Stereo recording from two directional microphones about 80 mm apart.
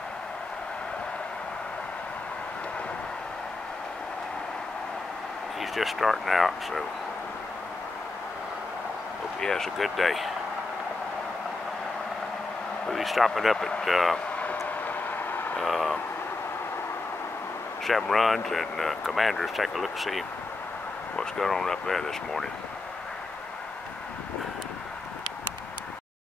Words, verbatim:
He's just starting out, so hope he has a good day. We'll be stopping up at uh, uh, Seven Runs and uh, Commanders. Take a look, see what's going on up there this morning.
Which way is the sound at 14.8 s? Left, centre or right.
Left.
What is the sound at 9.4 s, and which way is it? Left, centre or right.
Speech, centre.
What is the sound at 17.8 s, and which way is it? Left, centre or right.
Speech, centre.